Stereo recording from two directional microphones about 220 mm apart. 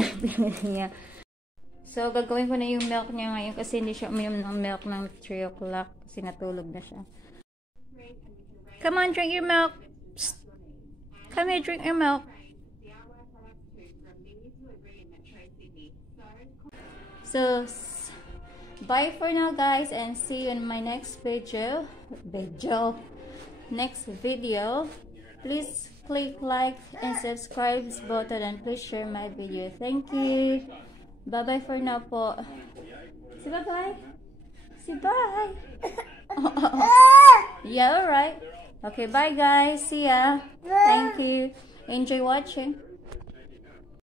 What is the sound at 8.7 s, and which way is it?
A woman's voice, 5° right (ahead or behind).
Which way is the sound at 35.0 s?
15° left (ahead or behind).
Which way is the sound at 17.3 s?
15° left (ahead or behind).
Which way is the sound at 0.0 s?
5° right (ahead or behind).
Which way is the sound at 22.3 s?
20° left (ahead or behind).